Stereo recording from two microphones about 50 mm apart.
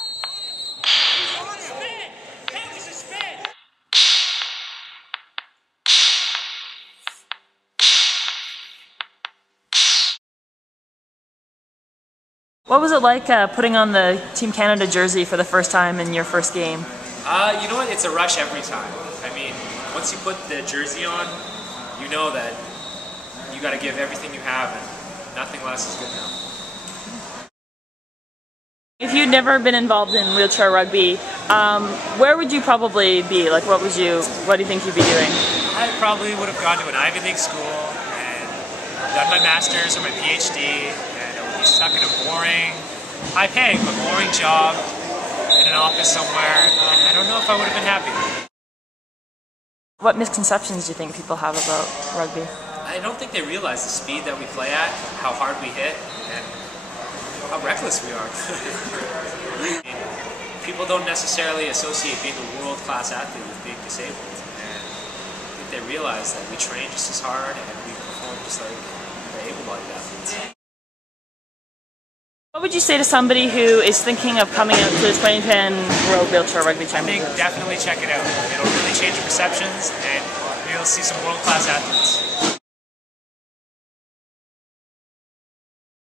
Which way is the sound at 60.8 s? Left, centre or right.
Centre.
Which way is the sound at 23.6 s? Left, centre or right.
Centre.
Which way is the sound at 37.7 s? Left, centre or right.
Centre.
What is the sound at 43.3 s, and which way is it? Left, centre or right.
A man's voice, centre.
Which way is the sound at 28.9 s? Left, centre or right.
Right.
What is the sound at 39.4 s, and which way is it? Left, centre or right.
Speech, centre.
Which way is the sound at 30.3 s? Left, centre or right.
Right.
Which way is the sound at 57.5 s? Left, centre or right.
Centre.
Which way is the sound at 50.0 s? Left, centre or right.
Centre.